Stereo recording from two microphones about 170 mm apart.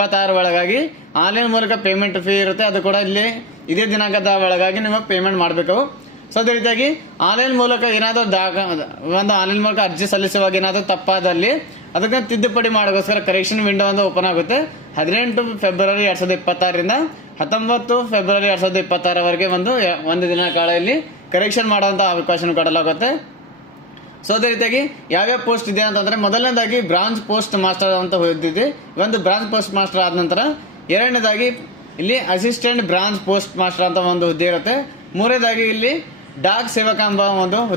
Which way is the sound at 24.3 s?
50° left (ahead or behind).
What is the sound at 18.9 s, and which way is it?
A man's voice, 50° left (ahead or behind).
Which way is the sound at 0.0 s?
50° left (ahead or behind).